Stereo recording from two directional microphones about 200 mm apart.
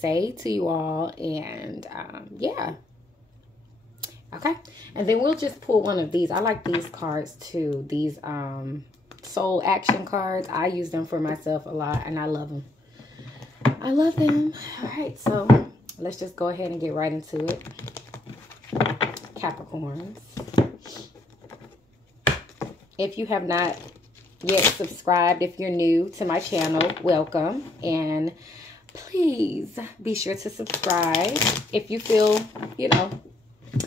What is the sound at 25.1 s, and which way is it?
Speech, 15° right (ahead or behind).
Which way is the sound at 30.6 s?
15° left (ahead or behind).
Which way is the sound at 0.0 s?
15° right (ahead or behind).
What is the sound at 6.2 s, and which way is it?
Speech, 15° right (ahead or behind).